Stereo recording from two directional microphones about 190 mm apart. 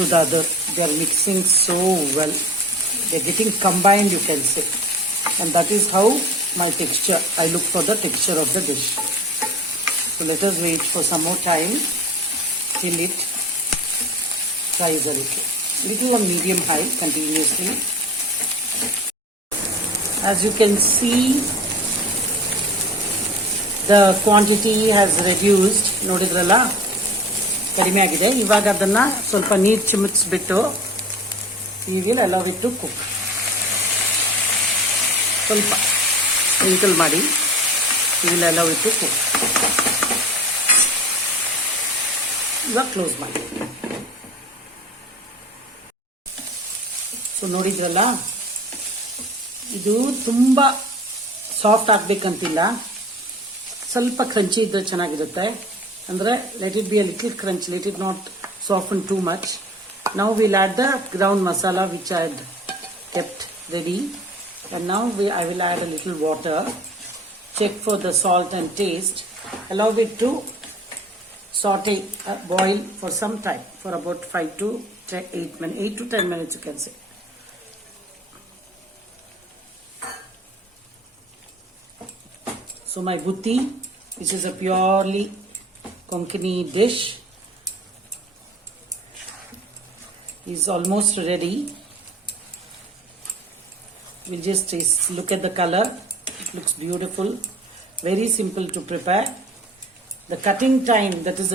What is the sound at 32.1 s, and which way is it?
Speech, 20° right (ahead or behind).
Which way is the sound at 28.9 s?
15° left (ahead or behind).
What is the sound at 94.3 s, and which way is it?
Speech, 35° right (ahead or behind).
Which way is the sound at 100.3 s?
40° right (ahead or behind).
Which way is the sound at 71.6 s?
25° right (ahead or behind).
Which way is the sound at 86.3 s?
35° right (ahead or behind).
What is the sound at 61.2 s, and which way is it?
Stir, 15° right (ahead or behind).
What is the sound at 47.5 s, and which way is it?
Speech, 35° right (ahead or behind).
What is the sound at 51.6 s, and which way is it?
Speech, 30° right (ahead or behind).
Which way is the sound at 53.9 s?
20° right (ahead or behind).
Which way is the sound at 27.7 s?
35° right (ahead or behind).